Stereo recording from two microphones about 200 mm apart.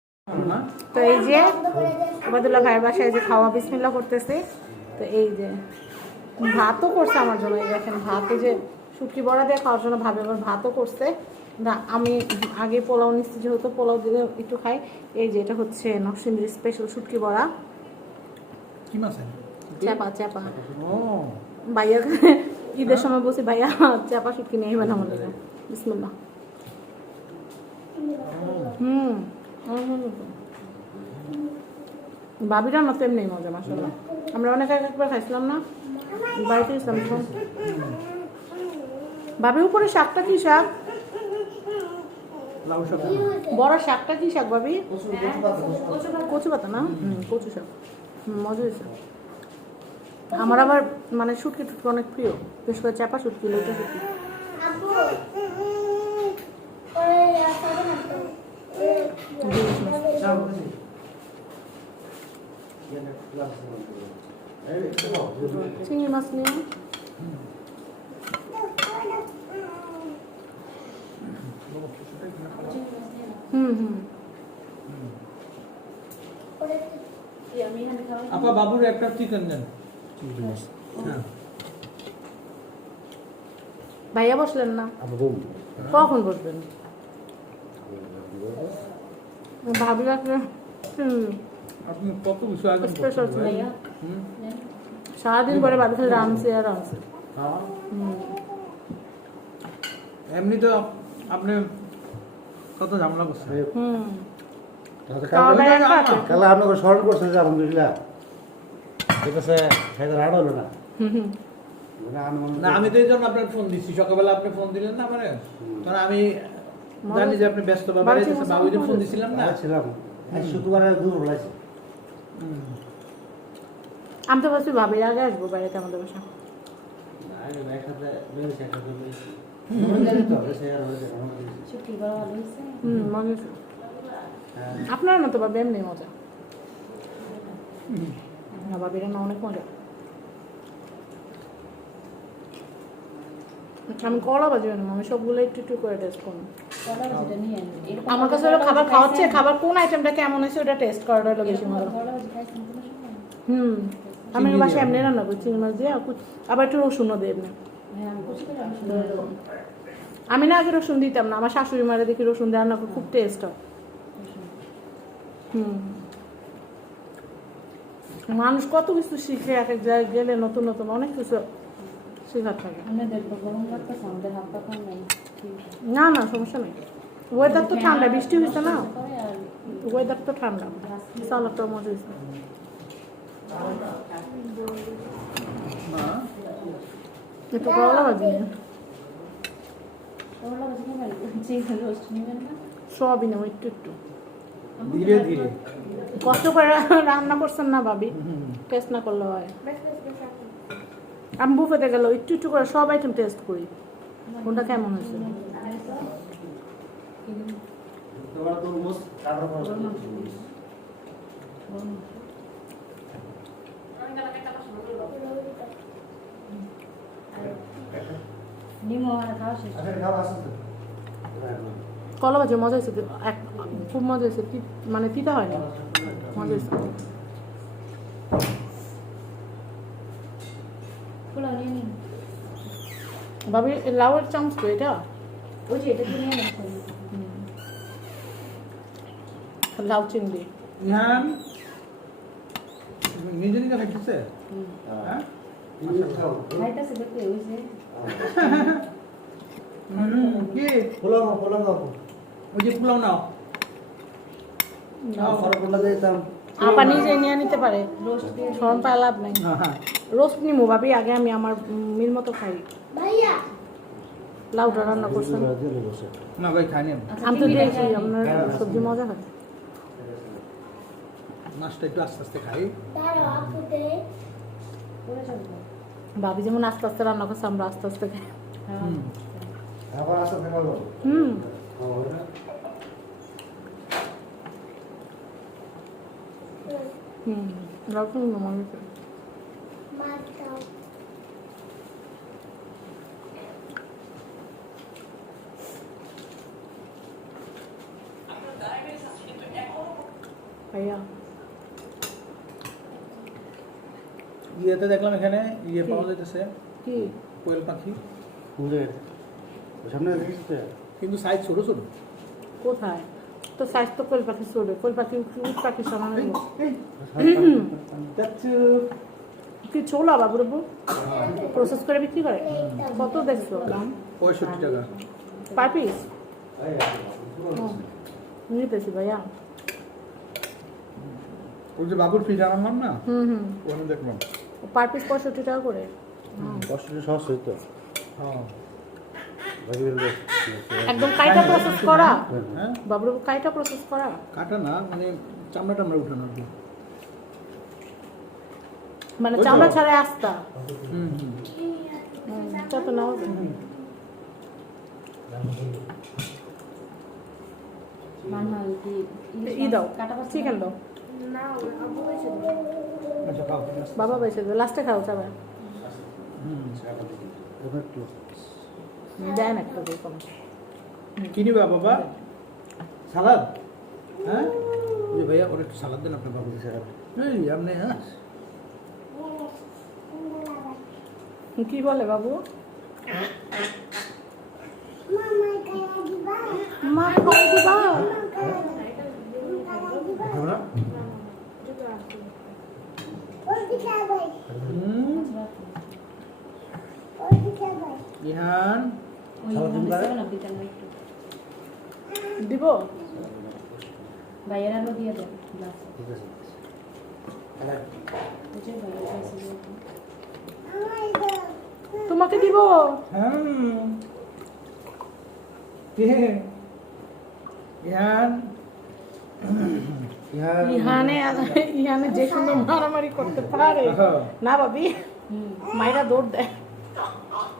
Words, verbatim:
তো এই যে আবাদুল্লাহ ভাইয়ের বাসায় যে খাওয়া বিসমিল্লাহ করতেছি। তো এই যে ভাতও করছে আমার জন্য, এই দেখেন ভাতে যে শুটকি বড়া দিয়ে খাওয়ার জন্য ভাবে আবার ভাতও করছে। আমি আগে পোলাও নিচ্ছি, যেহেতু পোলাও দিয়ে একটু খাই। এই যে এটা হচ্ছে নরসিংদীর স্পেশাল শুটকি বড়া, চাপা চাপা ভাইয়া ঈদের সময় বলছি ভাইয়া চাপা শুটকি নিয়ে আইবেন আমার জন্য। বিসমিল্লাহ। হুম ভাবিরা মতো এমনি মজা মাশাআল্লাহ। আমরা অনেক একবার খাইছিলাম না বাড়িতে ইসলাম। ভাবির উপরে শাকটা কি শাক? বড় শাকটা কি শাক ভাবি? কচু পাতা না, কচু শাক। মজা হয়েছে। আমার আবার মানে শুটকি টুটকি অনেক প্রিয়, বিশেষ করে চাপা শুটকি, লইটা শুটকি। চিংড়ি মাছ নিয়ে হুম হুম আপা বাবুর একটা চিকেন দেন। ভাইয়া বসলেন না? কখন বসবেন? ভাবি সারাদিন পরে বাড়ি থেকে রামছে আর রামছে। এমনি তো আপনি কত ঝামেলা করছেন। হুম কাল আপনাকে স্মরণ করছে যে আলহামদুলিল্লাহ ঠিক আছে, সেটা রাড হলো না। না আমি তো এই জন্য আপনার ফোন দিচ্ছি, সকালবেলা আপনি ফোন দিলেন না আমারে, কারণ আমি জানি যে আপনি ব্যস্ত। বাবুকে ফোন দিছিলাম না ছিলাম শুক্রবারে দূর হয়েছে। আমি তো ভাবছি ভাবির আগে আসবো বাড়িতে আমাদের বাসা। আপনারা না তো ভাবি এমনি মজা, ভাবিরা না অনেক মজা। আমি কলা বাজি বানাবো, আমি সবগুলো একটু একটু করে টেস্ট করবো। আমার কাছে খাবার খাওয়াচ্ছে, খাবার কোন আইটেমটা কেমন আছে ওটা টেস্ট করাটা হলো বেশি মজা। হুম আমি বাসায় এমনি রান্না করি চিংড়ি মাছ দিয়ে, আবার একটু রসুনও দেব না। আমি না আগে রসুন দিতাম না, আমার শাশুড়ি মারে দেখি রসুন দিয়ে রান্না খুব টেস্ট হয়। হুম মানুষ কত কিছু শিখে এক এক জায়গায় গেলে নতুন নতুন অনেক কিছু শেখার থাকে। না না সমস্যা নেই, ওয়েদার তো ঠান্ডা, বৃষ্টি হয়েছে না, ওয়েদার তো ঠান্ডা, সালাদটাও মজা হয়েছে। একটু করলা ভাজি সবই নেব একটু একটু ধীরে ধীরে, কষ্ট করে রান্না করছেন না ভাবি, টেস্ট না করলে হয়। আমি বুফেতে গেল একটু একটু করে সব আইটেম টেস্ট করি, কোনটা কেমন হয়েছে। কলা ভাজি মজা হয়েছে, খুব মজা হয়েছে, মানে তিতা হয় না, মজা হয়েছে। ভাবি লাউয়ের চামচ তো এটা, ওই যে এটা লাউ চিংড়ি নিজে নিজে খাইতেছে। কি পোলাও পোলাও ওই যে পোলাও নাও নাও ফরকটা দিতাম, আপা নিজে নিয়ে নিতে পারে, শরম পায় লাভ নাই। রোস্ট নিমু ভাবি, আগে আমি আমার মিল মতো খাই। ভাইয়া লাউটা রান্না করছেন না ভাই? খাইনি আমি তো দিয়েছি, আপনার সবজি মজা খাই। মাছটা একটু আস্তে আস্তে খাই। ভাবি যেমন আস্তে আস্তে রান্না করছে, আমরা আস্তে আস্তে খাই। হুম হুম রাখুন না মনে করে। ইয়েতে দেখলাম এখানে ইয়ে পাওয়া যাইতেছে, কি কোয়েল পাখি সামনে দেখতে, কিন্তু সাইজ ছোট ছোট। কোথায় তো সাইজ তো কোয়েল পাখি ছোট, কোয়েল পাখি উট পাখি সমান কি ছোলা বাবু বাবু প্রসেস করে বিক্রি করে। কত দেখছো দাম? পঁয়ষট্টি টাকা পার পিস। নিতেছি ভাইয়া, ওই যে বাবুর ফিজ আনলাম না, হুম হুম ওখানে দেখলাম পার পিস পঁয়ষট্টি টাকা করে। পঁয়ষট্টি সহজ হইতো, হ্যাঁ একদম কাইটা প্রসেস করা। হ্যাঁ বাবুর কাইটা প্রসেস করা, কাটা না মানে চামড়া টামড়া উঠানো আর কি, মানে চামড়া ছাড়া আস্তা। হুম হুম তা তো নাও মানহা কি ই দাও, কাটা চিকেন দাও না আবু এসে দাও। আচ্ছা খাও বাবা, এসে দাও লাস্টে খাও চাবা। হুম ওটা একটু দেন একটা দিয়ে কম কি নিবা বাবা? সালাদ? হ্যাঁ জি ভাইয়া ওর একটু সালাদ দেন আপনার বাবুকে। সালাদ এই আপনি হ্যাঁ কি বলে বাবু? মা খাই দিবা ইহান দিব ভাইয়েরা দিয়ে দেন। তোমাকে দিব। ইহানে ইহানে যে সুন্দর মারামারি করতে পারে না ভাবি, মায়েরা দৌড় দেয়।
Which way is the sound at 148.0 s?
10° right (ahead or behind).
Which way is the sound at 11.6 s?
5° right (ahead or behind).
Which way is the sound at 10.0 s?
10° right (ahead or behind).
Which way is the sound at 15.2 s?
15° right (ahead or behind).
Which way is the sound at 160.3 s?
15° right (ahead or behind).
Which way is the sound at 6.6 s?
10° right (ahead or behind).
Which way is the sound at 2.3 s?
5° right (ahead or behind).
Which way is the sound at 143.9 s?
15° right (ahead or behind).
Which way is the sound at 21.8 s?
15° right (ahead or behind).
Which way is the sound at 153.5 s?
15° right (ahead or behind).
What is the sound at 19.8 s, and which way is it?
A woman's voice, 15° right (ahead or behind).